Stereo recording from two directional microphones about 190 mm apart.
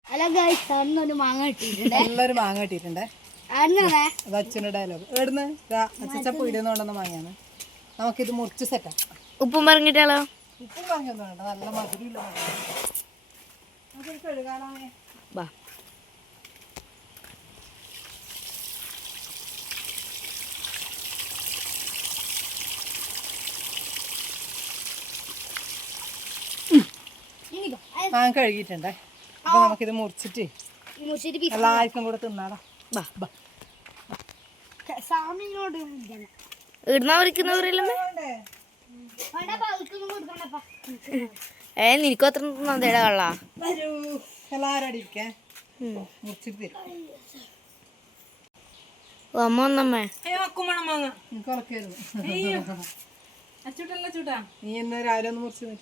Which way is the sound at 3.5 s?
45° left (ahead or behind).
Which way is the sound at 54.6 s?
5° left (ahead or behind).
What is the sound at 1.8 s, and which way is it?
Speech, 20° left (ahead or behind).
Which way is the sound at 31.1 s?
Centre (ahead or behind).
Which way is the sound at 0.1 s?
45° left (ahead or behind).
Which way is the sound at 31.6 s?
10° right (ahead or behind).